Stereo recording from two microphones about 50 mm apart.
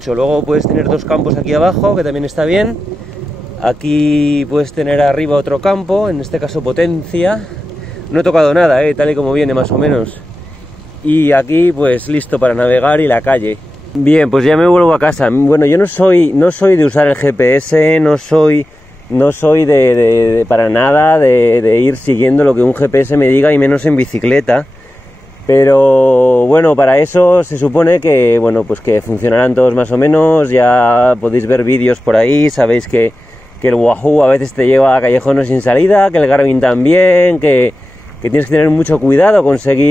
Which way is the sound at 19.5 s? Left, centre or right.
Left.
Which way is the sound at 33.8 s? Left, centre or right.
Left.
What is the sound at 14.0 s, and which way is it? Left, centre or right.
Speech, left.